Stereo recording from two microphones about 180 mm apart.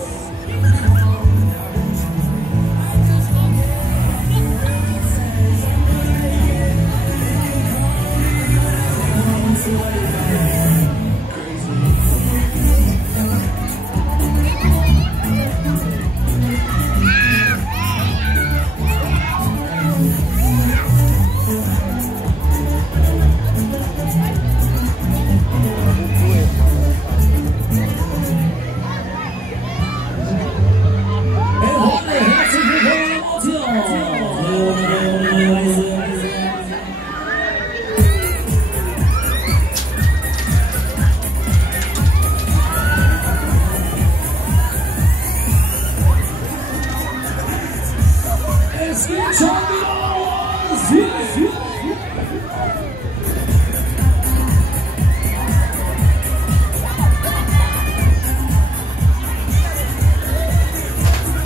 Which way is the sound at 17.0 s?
55° right (ahead or behind).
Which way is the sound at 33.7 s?
55° right (ahead or behind).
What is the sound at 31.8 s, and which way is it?
Crowd, 40° right (ahead or behind).